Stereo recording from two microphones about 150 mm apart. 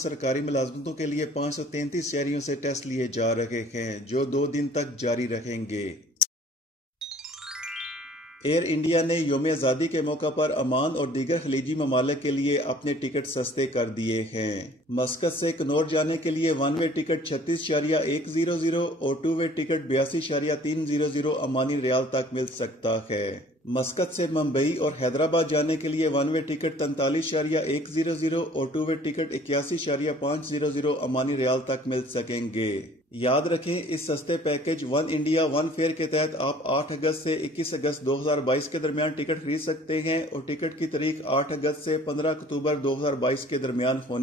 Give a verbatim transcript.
सरकारी मुलाजमतों के लिए पाँच सौ तैंतीस शहरियों से टेस्ट लिए जा रहे हैं, जो दो दिन तक जारी रहेंगे। एयर इंडिया ने यौम आज़ादी के मौका पर ओमान और दीगर खलीजी ममालिक के लिए अपने टिकट सस्ते कर दिए हैं। मस्कत से कनौर जाने के लिए वन वे टिकट छत्तीस इशारिया एक जीरो जीरो और टू वे टिकट बयासी इशारिया तीन जीरो जीरो ओमानी रियाल तक मिल सकता है। मस्कत से मुंबई और हैदराबाद जाने के लिए वन वे टिकट तैंतालीस इशारिया एक जीरो जीरो और टू वे टिकट इक्यासी इशारिया पाँच जीरो जीरो ओमानी रियाल तक मिल सकेंगे। याद रखें, इस सस्ते package one India one fair के तहत आप आठ अगस्त से इक्कीस अगस्त दो हजार बाईस के दरमियान टिकट खरीद सकते हैं और टिकट की तारीख आठ अगस्त से पंद्रह अक्टूबर दो हजार बाईस के दरमियान होनी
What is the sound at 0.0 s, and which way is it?
Speech, 50° left (ahead or behind).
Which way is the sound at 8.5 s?
40° left (ahead or behind).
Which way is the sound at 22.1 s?
35° left (ahead or behind).